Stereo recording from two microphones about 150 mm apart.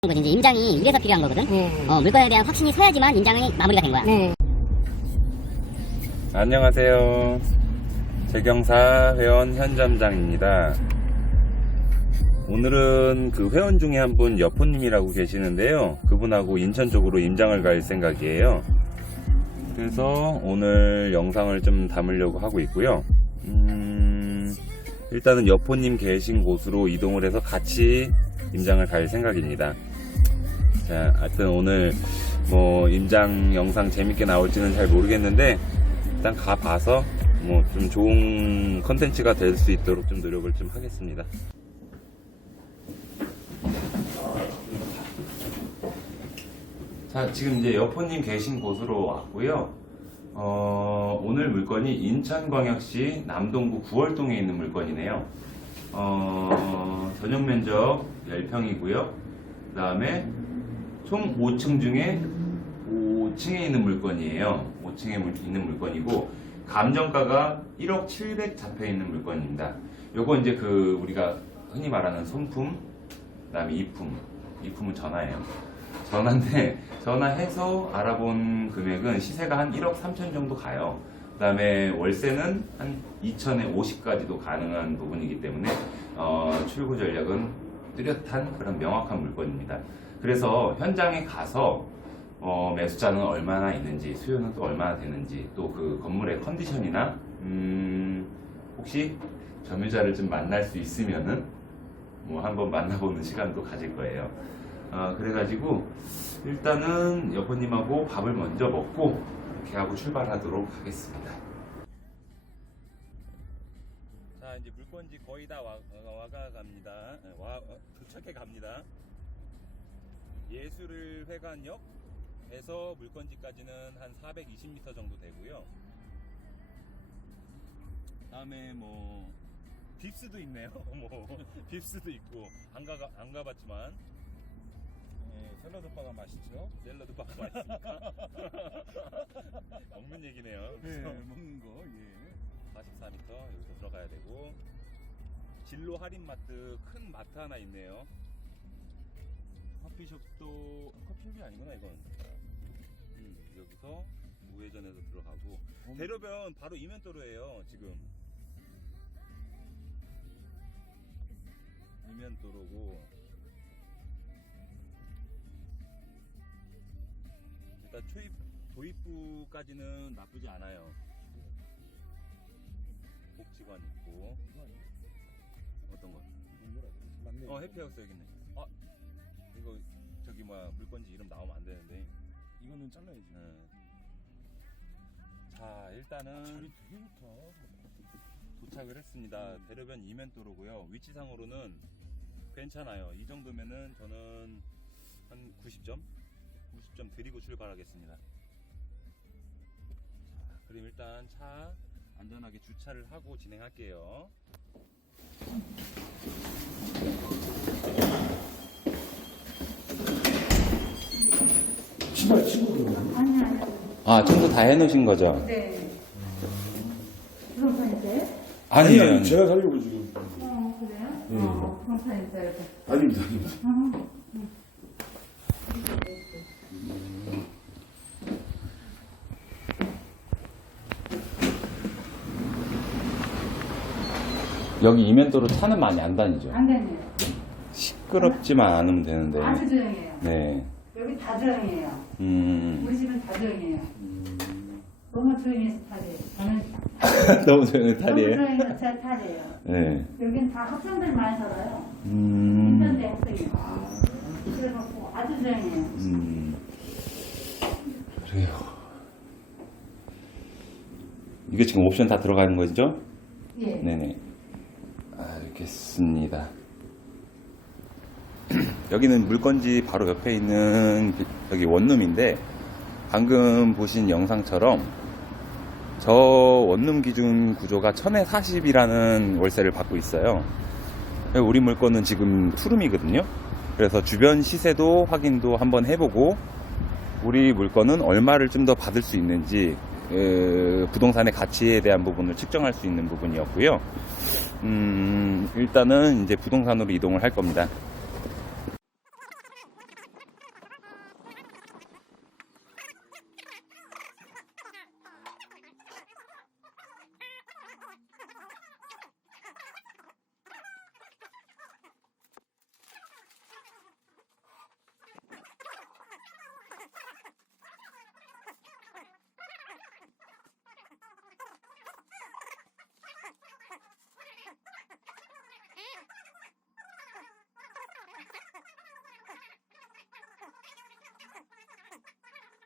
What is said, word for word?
이제 임장이 이래서 필요한 거거든. 네. 어, 물건에 대한 확신이 서야지만 임장이 마무리가 된 거야. 네. 안녕하세요. 재경사 회원 현점장입니다. 오늘은 그 회원 중에 한 분 여포님이라고 계시는데요. 그분하고 인천 쪽으로 임장을 갈 생각이에요. 그래서 오늘 영상을 좀 담으려고 하고 있고요. 음, 일단은 여포님 계신 곳으로 이동을 해서 같이 임장을 갈 생각입니다. 자, 하여튼 오늘 뭐 임장 영상 재밌게 나올지는 잘 모르겠는데 일단 가봐서 뭐 좀 좋은 컨텐츠가 될 수 있도록 좀 노력을 좀 하겠습니다. 자, 지금 이제 여포님 계신 곳으로 왔고요. 어, 오늘 물건이 인천광역시 남동구 구월동에 있는 물건이네요. 어, 전용 면적 십 평이고요. 그 다음에 총 오 층 중에 오 층에 있는 물건이에요. 오 층에 있는 물건이고, 감정가가 일억 칠백 잡혀 있는 물건입니다. 요거 이제 그 우리가 흔히 말하는 손품, 그 다음에 이품, 이품은 전화예요. 전화인데, 전화해서 알아본 금액은 시세가 한 일억 삼천 정도 가요. 그 다음에 월세는 한 이천에 오십까지도 가능한 부분이기 때문에 어, 출고 전략은 뚜렷한 그런 명확한 물건입니다. 그래서 현장에 가서 어, 매수자는 얼마나 있는지, 수요는 또 얼마나 되는지, 또 그 건물의 컨디션이나 음, 혹시 점유자를 좀 만날 수 있으면은 뭐 한번 만나보는 시간도 가질 거예요. 어, 그래가지고 일단은 여포님하고 밥을 먼저 먹고 이렇게 하고 출발하도록 하겠습니다. 자, 이제 물건지 거의 다 와, 와가 갑니다. 와, 도착해 갑니다. 예술회관역에서 물건지까지는 한 사백이십 미터 정도 되고요. 다음에 뭐 빕스도 있네요. 뭐 빕스도 있고 안 가 안 가봤지만. 샐러드바가 맛있죠? 샐러드바가 맛있습니까? 먹는 얘기네요. 네, 먹는 거. 예. 사십사 미터 여기서 들어가야 되고, 진로 할인마트 큰 마트 하나 있네요. 커피숍도 커피숍이 아니구나 이건. 음, 여기서 우회전해서 들어가고, 음. 대로변 바로 이면도로예요 지금. 이면도로고. 일단 초입, 도입부까지는 나쁘지 않아요. 복지관 있고. 어떤 거? 맞네. 어, 해피하우스 여기 있네. 아, 이거 저기 뭐야 물건지 이름 나오면 안 되는데. 이거는 잘라야지. 네. 자, 일단은 되게 좋다. 도착을 했습니다. 음. 대로변 이면도로고요. 위치상으로는 괜찮아요. 이 정도면은 저는 한 구십 점? 구십 점 드리고 출발하겠습니다. 자, 그럼 일단 차 안전하게 주차를 하고 진행할게요. 신발 친구들 아니 아니. 아, 청소 다 해놓으신 거죠? 네. 부동산인데? 아니요, 아니, 제가 살려고 지금. 어, 그래요? 네. 어, 부동산인데 이렇게. 아닙니다, 아닙니다. 어, 응. 여기 이면도로 차는 많이 안 다니죠? 안 다녀요. 시끄럽지만 않으면 되는데. 아주 조용해요. 네. 여기 다 조용해요. 음. 우리 집은 다 조용해요. 음. 너무 조용해서 탈이에요. 저는 너무 조용해서 탈이에요? 너무 조용해서 제 탈이에요. 네. 여긴 다 학생들 많이 살아요. 음. 인천대 학생이요. 아. 그래갖고 아주 조용해요. 음. 그래요. 이게 지금 옵션 다 들어가는 거죠? 예. 네네. 알겠습니다. 여기는 물건지 바로 옆에 있는 여기 원룸인데, 방금 보신 영상처럼 저 원룸 기준 구조가 천에 사십이라는 월세를 받고 있어요. 우리 물건은 지금 투룸이거든요. 그래서 주변 시세도 확인도 한번 해보고 우리 물건은 얼마를 좀 더 받을 수 있는지, 에, 부동산의 가치에 대한 부분을 측정할 수 있는 부분이었고요. 음, 일단은 이제 부동산으로 이동을 할 겁니다.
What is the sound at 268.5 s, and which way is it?
Speech, 20° left (ahead or behind).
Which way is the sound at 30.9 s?
25° left (ahead or behind).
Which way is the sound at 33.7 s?
15° left (ahead or behind).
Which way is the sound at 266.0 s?
35° left (ahead or behind).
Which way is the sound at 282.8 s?
10° left (ahead or behind).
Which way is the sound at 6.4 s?
25° left (ahead or behind).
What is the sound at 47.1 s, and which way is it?
A man's voice, centre (ahead or behind).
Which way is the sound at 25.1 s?
20° left (ahead or behind).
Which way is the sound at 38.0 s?
10° left (ahead or behind).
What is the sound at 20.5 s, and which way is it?
Speech, 25° left (ahead or behind).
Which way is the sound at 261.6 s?
45° left (ahead or behind).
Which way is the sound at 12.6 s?
15° left (ahead or behind).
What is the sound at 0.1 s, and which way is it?
A woman's voice, 35° left (ahead or behind).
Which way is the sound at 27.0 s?
10° left (ahead or behind).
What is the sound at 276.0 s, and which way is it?
Speech, 20° left (ahead or behind).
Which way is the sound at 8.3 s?
25° left (ahead or behind).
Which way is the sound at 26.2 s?
30° left (ahead or behind).